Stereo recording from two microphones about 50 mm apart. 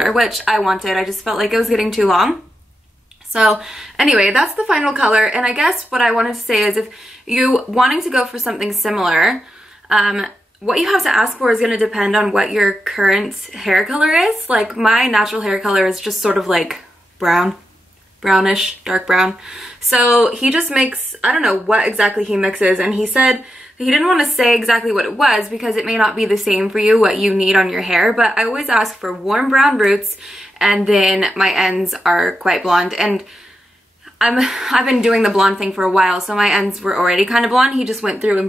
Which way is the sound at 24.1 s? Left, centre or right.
Centre.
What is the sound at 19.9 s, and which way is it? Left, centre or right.
A woman's voice, centre.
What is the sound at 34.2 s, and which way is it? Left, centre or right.
A woman's voice, centre.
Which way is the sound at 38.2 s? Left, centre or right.
Right.